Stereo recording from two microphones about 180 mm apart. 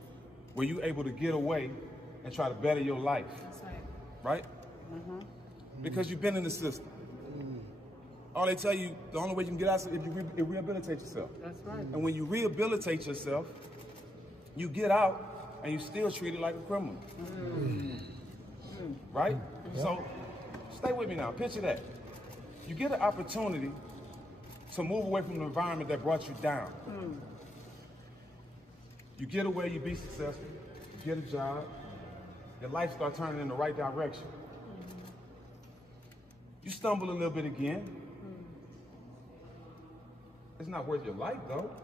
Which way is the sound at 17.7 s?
60° right (ahead or behind).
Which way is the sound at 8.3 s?
10° right (ahead or behind).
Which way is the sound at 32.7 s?
Centre (ahead or behind).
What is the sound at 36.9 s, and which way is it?
A man's voice, 5° right (ahead or behind).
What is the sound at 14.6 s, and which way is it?
A man's voice, 10° right (ahead or behind).